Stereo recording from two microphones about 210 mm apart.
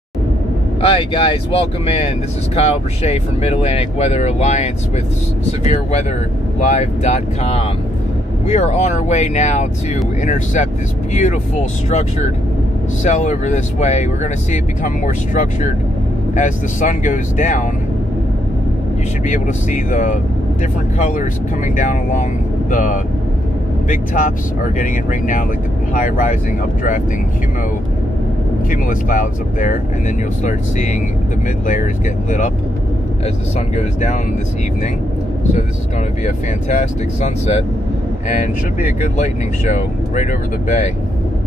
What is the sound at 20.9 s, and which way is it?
Speech, 35° left (ahead or behind).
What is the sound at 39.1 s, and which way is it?
Speech, 35° left (ahead or behind).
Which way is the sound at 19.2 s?
35° left (ahead or behind).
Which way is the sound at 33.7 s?
35° left (ahead or behind).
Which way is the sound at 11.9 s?
35° left (ahead or behind).